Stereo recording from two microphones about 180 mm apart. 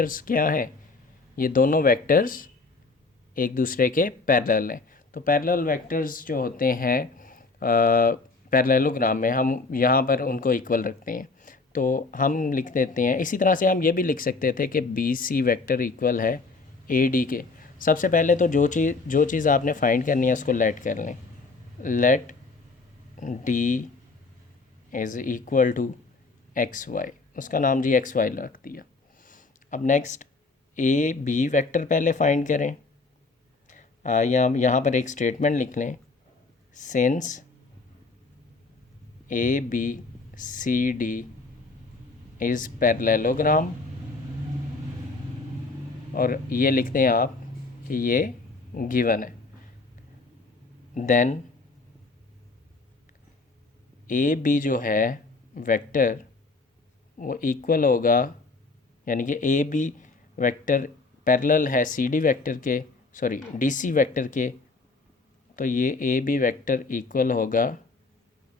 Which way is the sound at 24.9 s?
45° left (ahead or behind).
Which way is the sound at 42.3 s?
50° left (ahead or behind).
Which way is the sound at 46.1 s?
50° left (ahead or behind).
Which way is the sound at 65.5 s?
45° left (ahead or behind).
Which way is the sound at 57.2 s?
50° left (ahead or behind).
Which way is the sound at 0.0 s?
50° left (ahead or behind).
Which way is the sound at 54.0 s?
50° left (ahead or behind).